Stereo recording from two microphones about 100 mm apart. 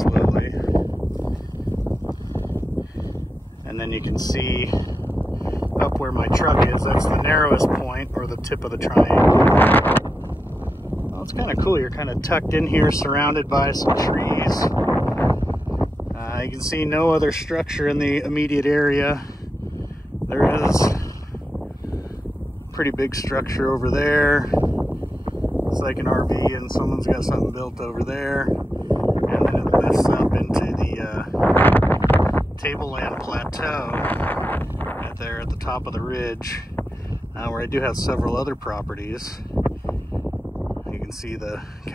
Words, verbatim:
absolutely. And then you can see up where my truck is, that's the narrowest point, or the tip of the triangle. Well, it's kind of cool. You're kind of tucked in here, surrounded by some trees. Uh, you can see no other structure in the immediate area. There is a pretty big structure over there. It's like an R V, and someone's got something built over there. And then it lifts up into the uh, Tableland Plateau right there at the top of the ridge, uh, where I do have several other properties. You can see the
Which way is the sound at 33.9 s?
20° left (ahead or behind).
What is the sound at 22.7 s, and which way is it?
Speech, 30° left (ahead or behind).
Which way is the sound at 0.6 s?
35° left (ahead or behind).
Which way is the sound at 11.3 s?
35° left (ahead or behind).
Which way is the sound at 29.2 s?
15° left (ahead or behind).